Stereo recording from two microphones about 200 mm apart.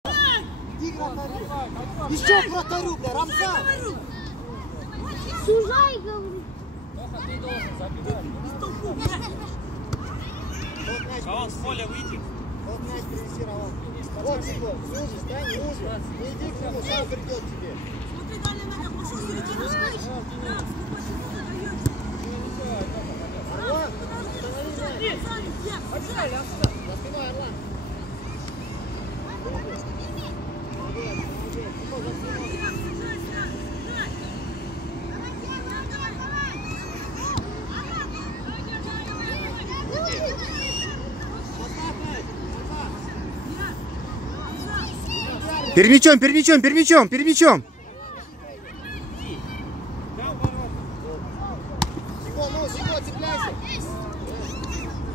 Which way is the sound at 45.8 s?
20° right (ahead or behind).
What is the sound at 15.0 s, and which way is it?
Speech, 45° left (ahead or behind).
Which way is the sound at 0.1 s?
60° right (ahead or behind).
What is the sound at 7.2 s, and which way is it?
Speech, 45° left (ahead or behind).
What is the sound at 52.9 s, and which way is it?
Vehicle, 50° left (ahead or behind).